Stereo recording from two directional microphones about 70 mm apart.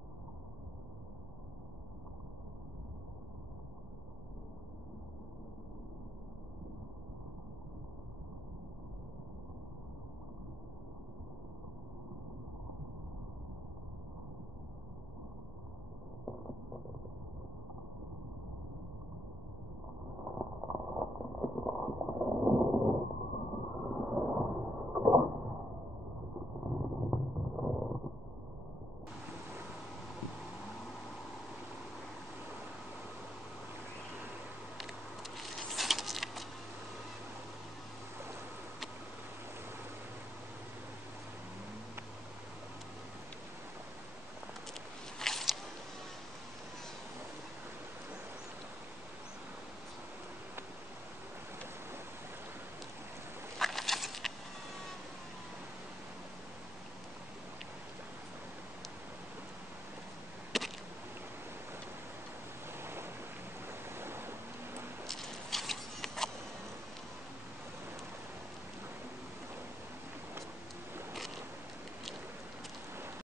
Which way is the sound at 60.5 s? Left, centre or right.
Centre.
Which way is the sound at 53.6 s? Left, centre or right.
Centre.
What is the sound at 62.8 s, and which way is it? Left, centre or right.
Waves, right.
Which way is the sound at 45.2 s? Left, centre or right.
Centre.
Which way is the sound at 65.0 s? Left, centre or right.
Centre.